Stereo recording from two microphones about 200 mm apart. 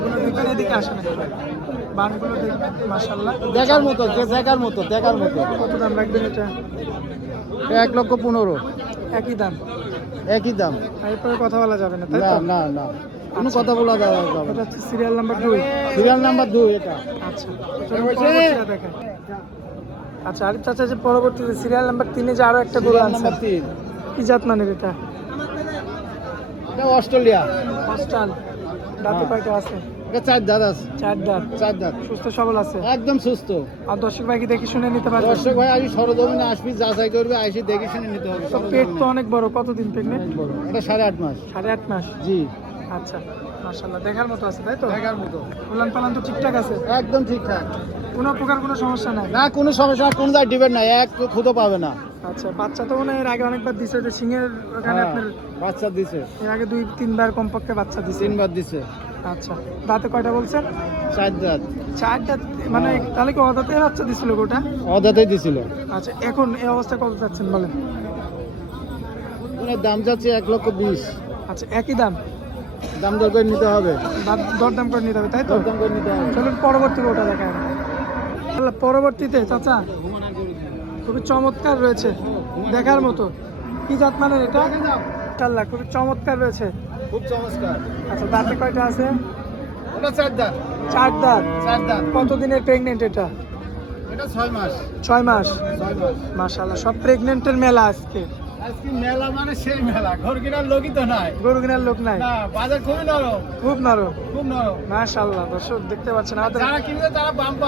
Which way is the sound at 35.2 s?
45° left (ahead or behind).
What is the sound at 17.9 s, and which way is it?
A man's voice, 45° left (ahead or behind).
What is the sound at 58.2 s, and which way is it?
Speech, 50° left (ahead or behind).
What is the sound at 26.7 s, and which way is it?
A man's voice, 50° left (ahead or behind).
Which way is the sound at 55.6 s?
50° left (ahead or behind).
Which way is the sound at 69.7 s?
45° left (ahead or behind).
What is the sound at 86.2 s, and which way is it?
Speech, 5° left (ahead or behind).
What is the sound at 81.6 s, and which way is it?
Speech, 5° right (ahead or behind).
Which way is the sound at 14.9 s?
10° left (ahead or behind).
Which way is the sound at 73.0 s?
45° left (ahead or behind).